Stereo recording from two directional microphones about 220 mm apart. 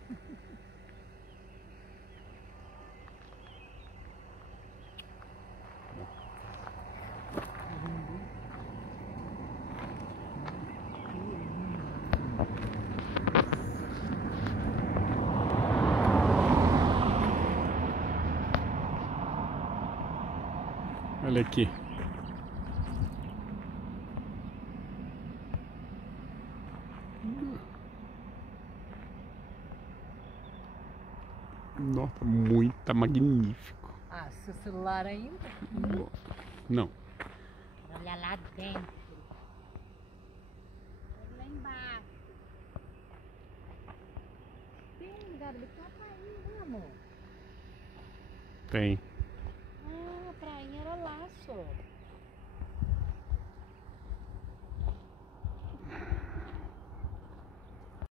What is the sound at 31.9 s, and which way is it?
Speech, centre (ahead or behind).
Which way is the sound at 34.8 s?
Centre (ahead or behind).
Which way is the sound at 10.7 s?
35° left (ahead or behind).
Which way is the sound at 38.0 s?
35° left (ahead or behind).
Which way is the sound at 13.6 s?
50° left (ahead or behind).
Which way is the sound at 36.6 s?
5° right (ahead or behind).